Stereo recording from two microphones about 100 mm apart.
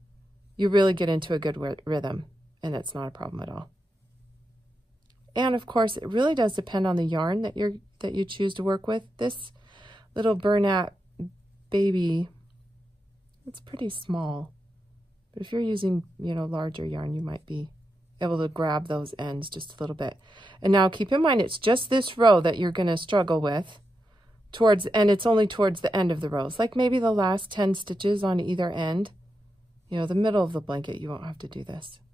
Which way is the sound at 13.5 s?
55° right (ahead or behind).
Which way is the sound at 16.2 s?
50° right (ahead or behind).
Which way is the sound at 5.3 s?
50° right (ahead or behind).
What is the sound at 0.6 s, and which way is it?
Speech, 50° right (ahead or behind).